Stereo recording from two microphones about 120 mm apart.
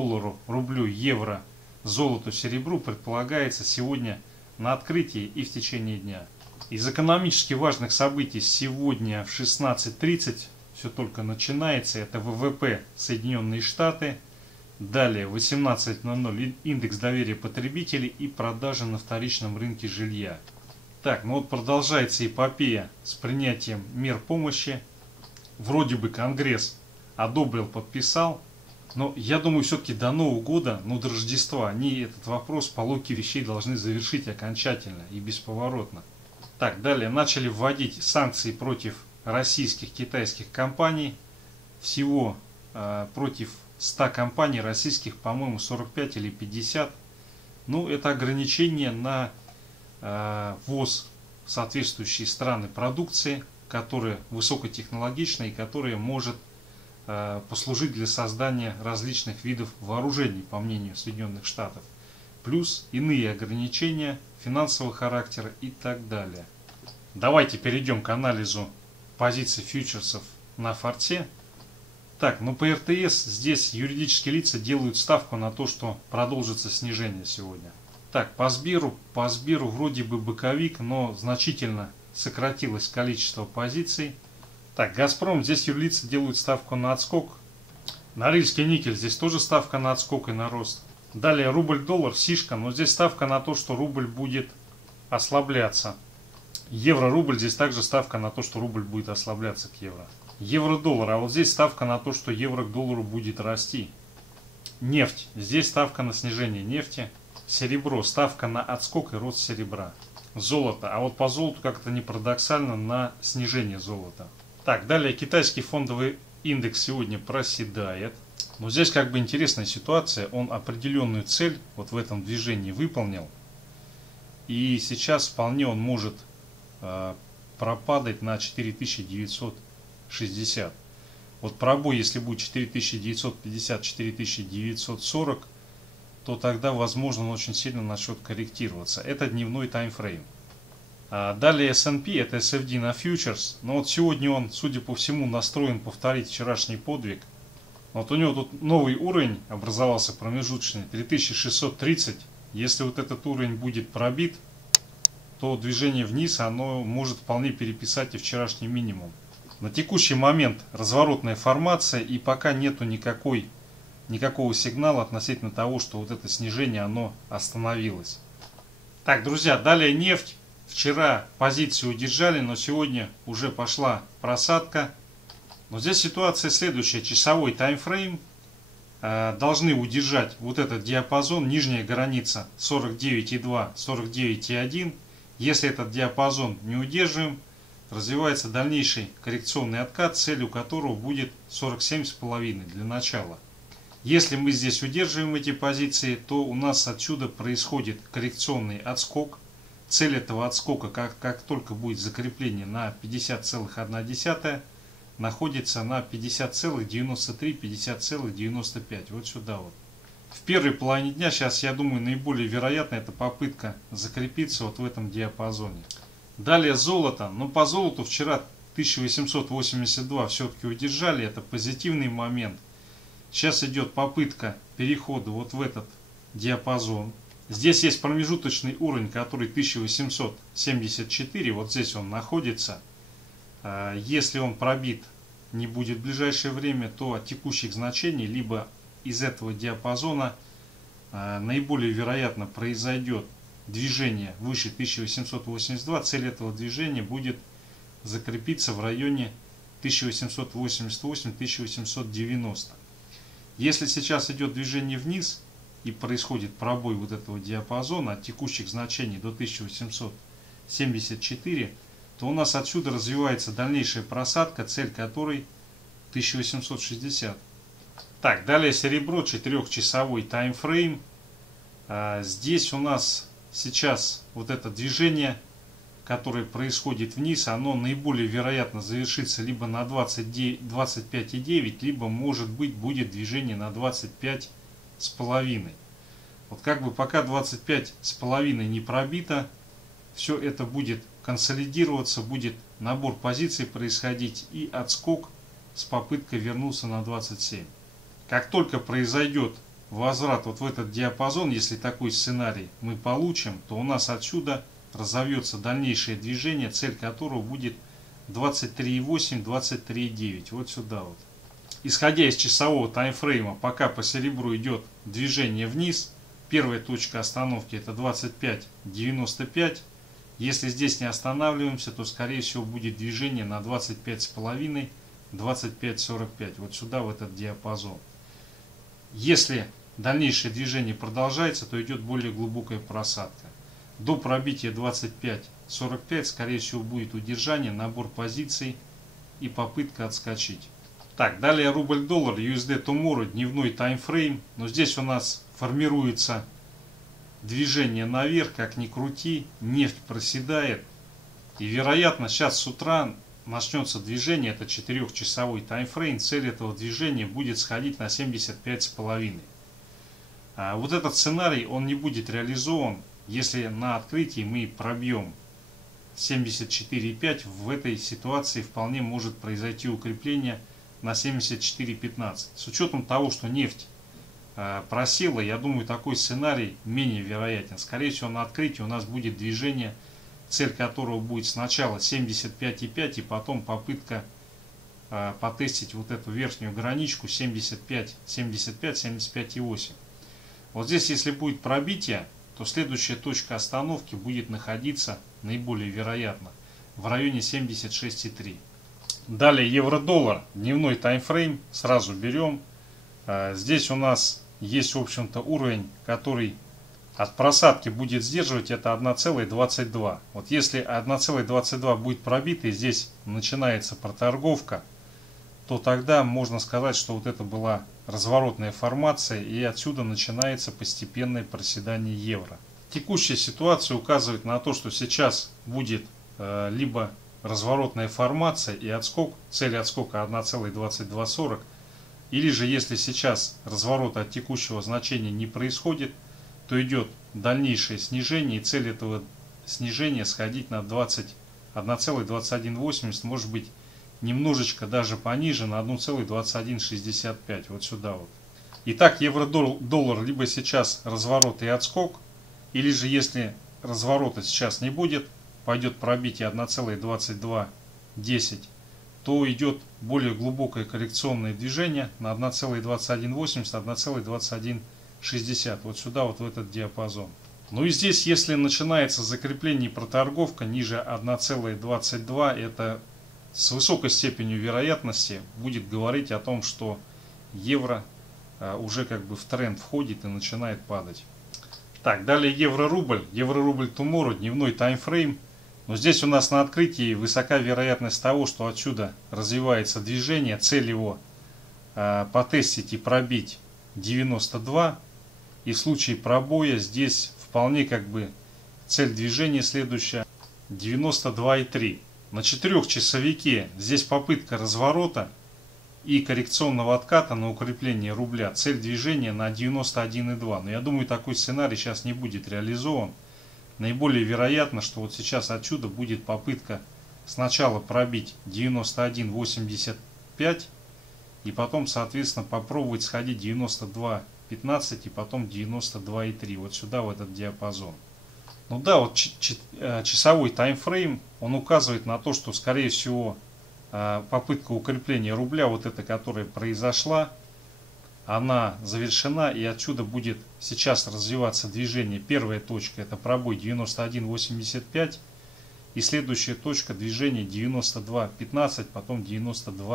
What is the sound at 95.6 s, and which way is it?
Speech, 10° right (ahead or behind).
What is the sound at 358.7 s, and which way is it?
Speech, centre (ahead or behind).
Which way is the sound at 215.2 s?
5° right (ahead or behind).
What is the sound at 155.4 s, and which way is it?
A man's voice, 5° right (ahead or behind).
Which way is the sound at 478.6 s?
5° right (ahead or behind).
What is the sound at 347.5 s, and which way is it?
Speech, centre (ahead or behind).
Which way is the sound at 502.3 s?
5° right (ahead or behind).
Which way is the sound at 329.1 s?
Centre (ahead or behind).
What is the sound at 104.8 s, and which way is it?
Speech, 10° right (ahead or behind).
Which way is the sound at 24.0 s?
10° right (ahead or behind).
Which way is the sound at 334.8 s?
Centre (ahead or behind).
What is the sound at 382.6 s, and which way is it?
Speech, centre (ahead or behind).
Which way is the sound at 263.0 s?
5° right (ahead or behind).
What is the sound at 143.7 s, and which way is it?
A man's voice, 5° right (ahead or behind).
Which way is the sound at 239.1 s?
5° right (ahead or behind).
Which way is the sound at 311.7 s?
5° right (ahead or behind).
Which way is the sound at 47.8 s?
10° right (ahead or behind).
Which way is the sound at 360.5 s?
Centre (ahead or behind).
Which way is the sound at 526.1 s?
Centre (ahead or behind).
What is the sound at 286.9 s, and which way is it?
Speech, 5° right (ahead or behind).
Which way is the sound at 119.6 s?
Centre (ahead or behind).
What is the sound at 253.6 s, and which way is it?
Speech, 5° right (ahead or behind).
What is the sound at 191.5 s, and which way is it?
Speech, centre (ahead or behind).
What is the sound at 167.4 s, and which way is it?
Speech, 5° right (ahead or behind).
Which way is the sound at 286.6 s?
Centre (ahead or behind).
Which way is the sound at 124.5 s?
5° right (ahead or behind).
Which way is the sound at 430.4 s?
5° right (ahead or behind).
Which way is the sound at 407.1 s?
Centre (ahead or behind).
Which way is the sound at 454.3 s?
Centre (ahead or behind).